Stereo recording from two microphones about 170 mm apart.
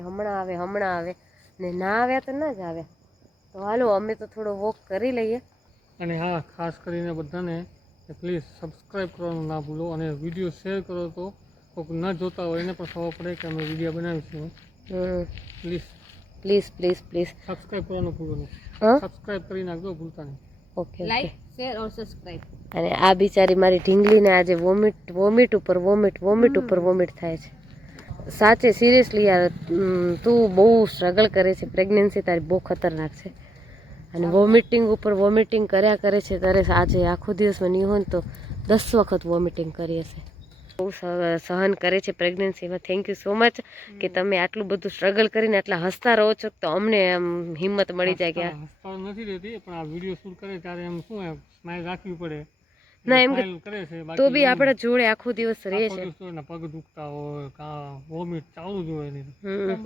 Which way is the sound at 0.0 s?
10° right (ahead or behind).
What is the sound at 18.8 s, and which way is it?
Speech, 15° right (ahead or behind).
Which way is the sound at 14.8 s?
20° right (ahead or behind).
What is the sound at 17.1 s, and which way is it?
Speech, 5° right (ahead or behind).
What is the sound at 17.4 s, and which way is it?
Speech, 45° right (ahead or behind).